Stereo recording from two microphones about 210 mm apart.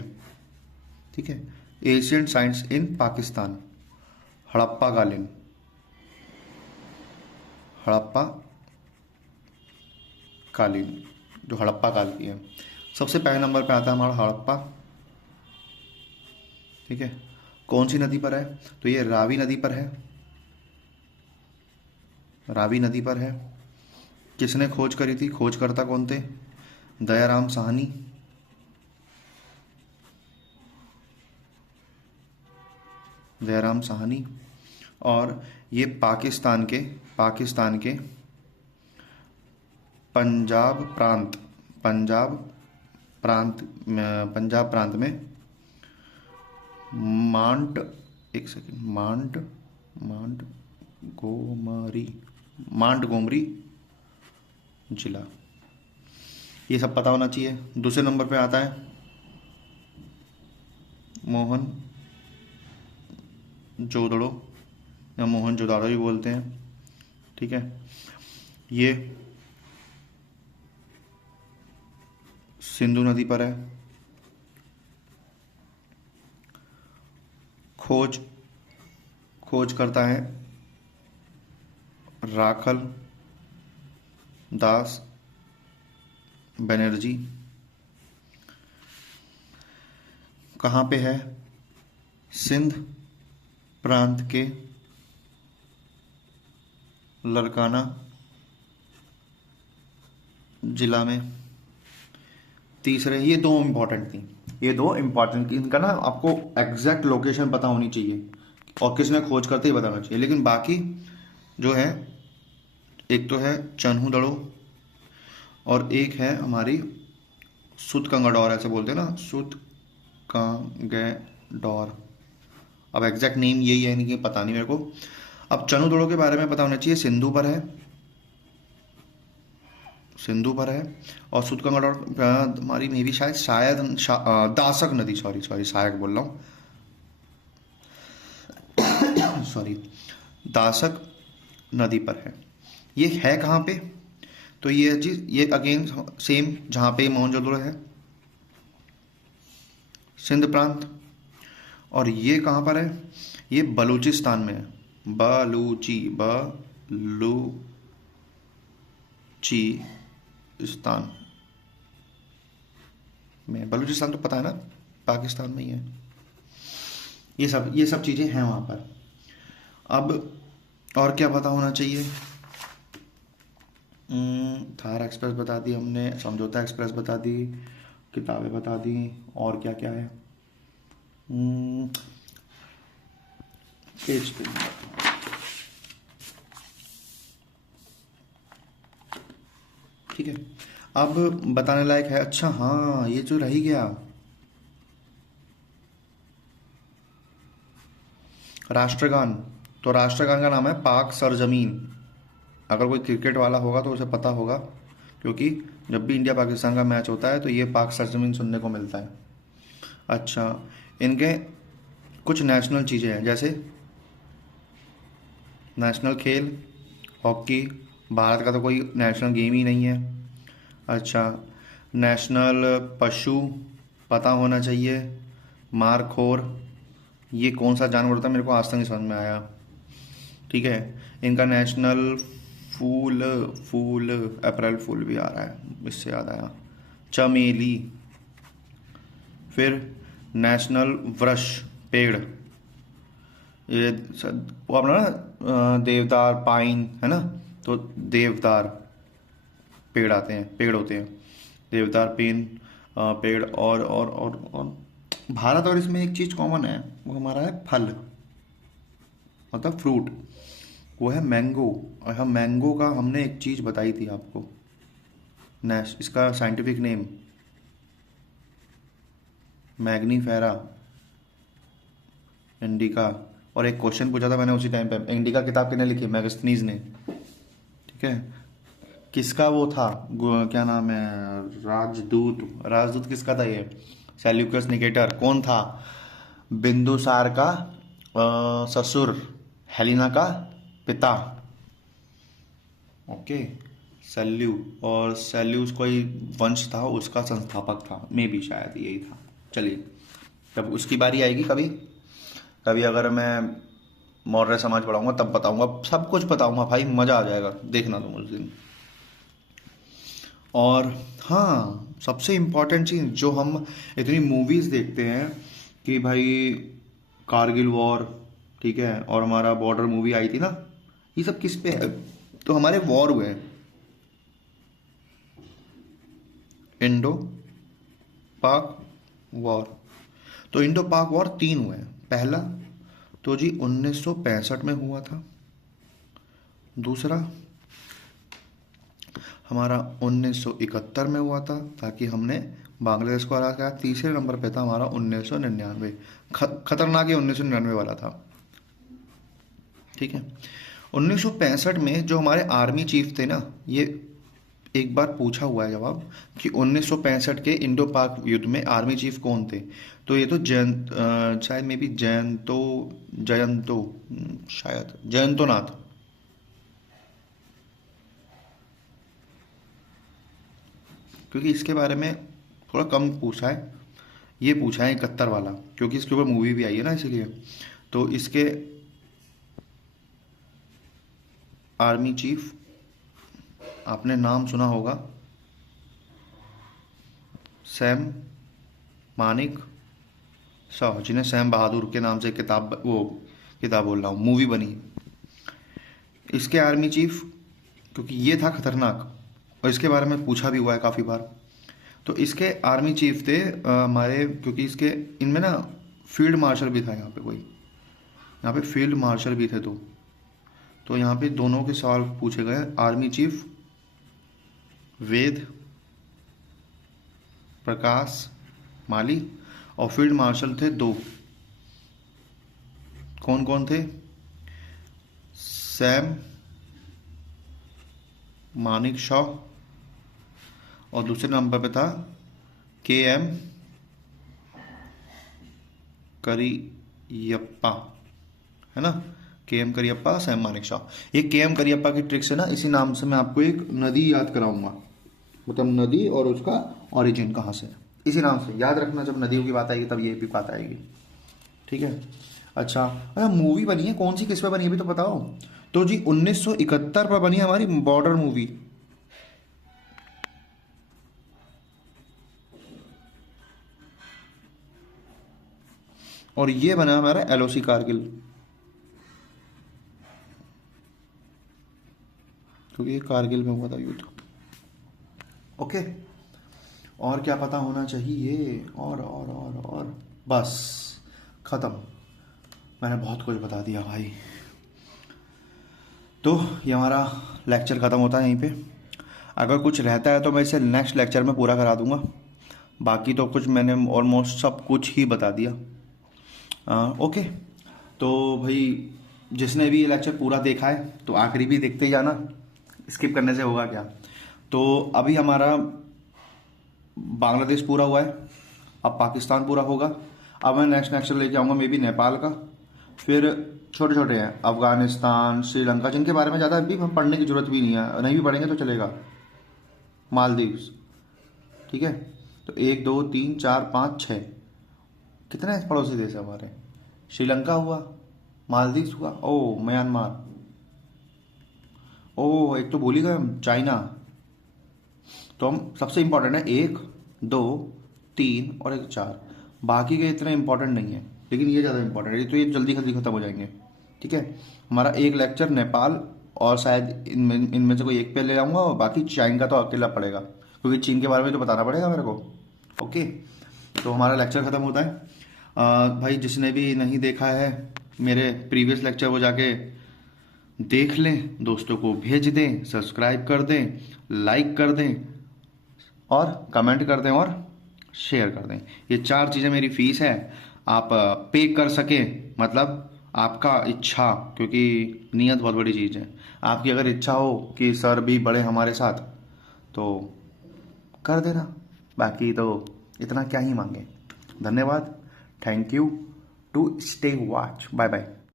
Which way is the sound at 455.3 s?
30° left (ahead or behind).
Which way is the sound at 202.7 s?
40° left (ahead or behind).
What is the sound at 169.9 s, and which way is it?
Speech, 40° left (ahead or behind).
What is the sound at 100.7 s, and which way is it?
Speech, 40° left (ahead or behind).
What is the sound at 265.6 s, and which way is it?
A man's voice, 45° left (ahead or behind).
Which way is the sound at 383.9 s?
35° left (ahead or behind).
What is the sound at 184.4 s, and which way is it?
Speech, 25° left (ahead or behind).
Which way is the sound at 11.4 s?
40° left (ahead or behind).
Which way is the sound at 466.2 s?
35° left (ahead or behind).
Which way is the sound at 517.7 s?
20° left (ahead or behind).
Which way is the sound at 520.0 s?
20° left (ahead or behind).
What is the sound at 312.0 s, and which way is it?
A man's voice, 35° left (ahead or behind).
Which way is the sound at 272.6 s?
45° left (ahead or behind).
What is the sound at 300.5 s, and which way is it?
A man's voice, 25° left (ahead or behind).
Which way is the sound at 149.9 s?
40° left (ahead or behind).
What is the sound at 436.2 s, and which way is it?
Speech, 40° left (ahead or behind).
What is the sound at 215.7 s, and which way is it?
Speech, 40° left (ahead or behind).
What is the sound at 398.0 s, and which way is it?
Speech, 40° left (ahead or behind).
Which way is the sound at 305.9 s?
25° left (ahead or behind).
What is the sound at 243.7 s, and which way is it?
A man's voice, 40° left (ahead or behind).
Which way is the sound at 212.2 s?
40° left (ahead or behind).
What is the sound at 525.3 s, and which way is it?
A man's voice, 20° left (ahead or behind).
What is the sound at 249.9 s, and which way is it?
A man's voice, 40° left (ahead or behind).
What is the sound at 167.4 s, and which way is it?
Speech, 35° left (ahead or behind).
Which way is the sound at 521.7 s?
20° left (ahead or behind).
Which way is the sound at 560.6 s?
35° left (ahead or behind).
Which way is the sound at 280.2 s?
35° left (ahead or behind).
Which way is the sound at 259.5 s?
45° left (ahead or behind).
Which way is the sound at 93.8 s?
45° left (ahead or behind).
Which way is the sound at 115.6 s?
40° left (ahead or behind).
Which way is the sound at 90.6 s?
40° left (ahead or behind).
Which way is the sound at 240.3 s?
40° left (ahead or behind).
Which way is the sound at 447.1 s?
35° left (ahead or behind).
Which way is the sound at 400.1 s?
40° left (ahead or behind).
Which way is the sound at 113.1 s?
40° left (ahead or behind).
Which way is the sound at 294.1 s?
35° left (ahead or behind).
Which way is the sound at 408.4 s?
40° left (ahead or behind).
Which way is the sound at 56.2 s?
40° left (ahead or behind).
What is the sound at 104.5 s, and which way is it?
Speech, 15° left (ahead or behind).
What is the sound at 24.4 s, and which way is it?
Speech, 40° left (ahead or behind).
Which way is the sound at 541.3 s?
40° left (ahead or behind).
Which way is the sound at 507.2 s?
30° left (ahead or behind).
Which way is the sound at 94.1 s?
40° left (ahead or behind).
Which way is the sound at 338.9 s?
35° left (ahead or behind).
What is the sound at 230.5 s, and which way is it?
Speech, 40° left (ahead or behind).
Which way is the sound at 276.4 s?
40° left (ahead or behind).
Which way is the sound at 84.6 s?
40° left (ahead or behind).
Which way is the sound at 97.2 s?
40° left (ahead or behind).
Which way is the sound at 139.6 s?
50° left (ahead or behind).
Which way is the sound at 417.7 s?
40° left (ahead or behind).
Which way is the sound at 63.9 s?
45° left (ahead or behind).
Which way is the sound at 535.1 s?
25° left (ahead or behind).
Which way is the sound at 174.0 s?
40° left (ahead or behind).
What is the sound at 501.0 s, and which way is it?
Speech, 55° left (ahead or behind).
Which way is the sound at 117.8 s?
40° left (ahead or behind).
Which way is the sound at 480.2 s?
25° left (ahead or behind).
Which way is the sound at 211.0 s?
40° left (ahead or behind).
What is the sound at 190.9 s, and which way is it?
A man's voice, 40° left (ahead or behind).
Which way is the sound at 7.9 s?
40° left (ahead or behind).